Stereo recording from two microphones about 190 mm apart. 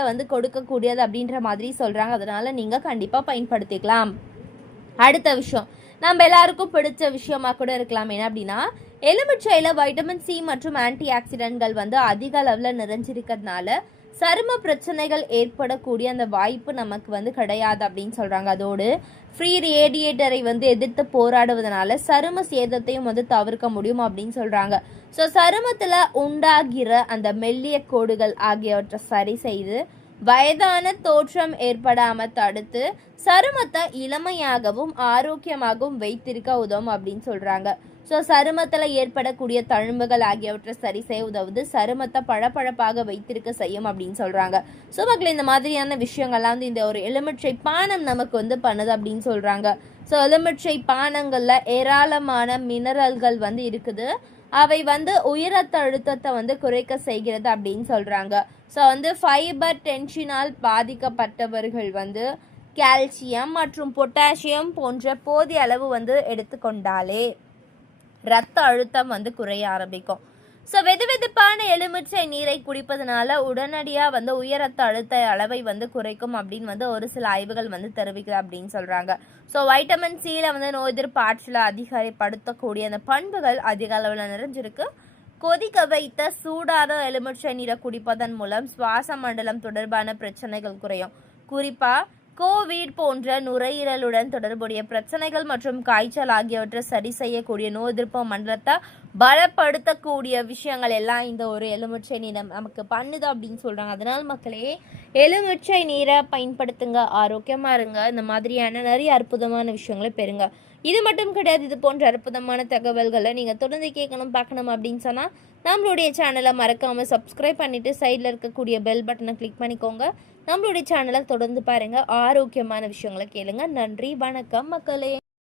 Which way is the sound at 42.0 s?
5° left (ahead or behind).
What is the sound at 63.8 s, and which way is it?
A woman's voice, 25° left (ahead or behind).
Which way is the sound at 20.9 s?
Centre (ahead or behind).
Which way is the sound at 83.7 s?
10° left (ahead or behind).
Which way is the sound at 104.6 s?
45° left (ahead or behind).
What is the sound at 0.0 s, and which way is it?
A woman's voice, 5° left (ahead or behind).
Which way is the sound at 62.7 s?
5° left (ahead or behind).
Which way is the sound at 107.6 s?
60° left (ahead or behind).